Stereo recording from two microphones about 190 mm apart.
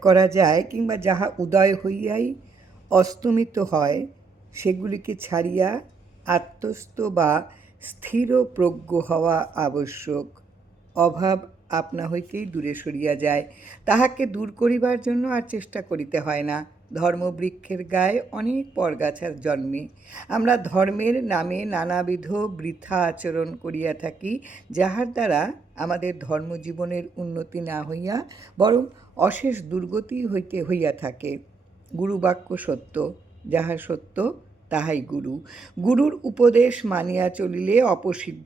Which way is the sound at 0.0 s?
15° right (ahead or behind).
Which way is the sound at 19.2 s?
5° right (ahead or behind).